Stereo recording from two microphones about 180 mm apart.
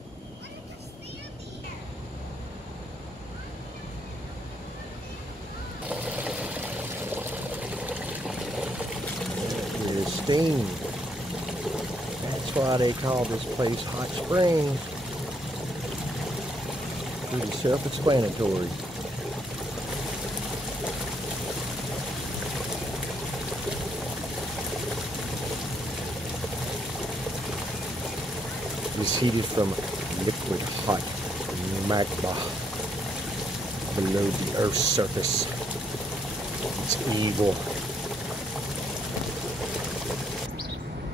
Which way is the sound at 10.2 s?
25° right (ahead or behind).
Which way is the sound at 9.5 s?
Centre (ahead or behind).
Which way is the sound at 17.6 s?
20° right (ahead or behind).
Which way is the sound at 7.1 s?
10° right (ahead or behind).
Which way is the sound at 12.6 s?
25° right (ahead or behind).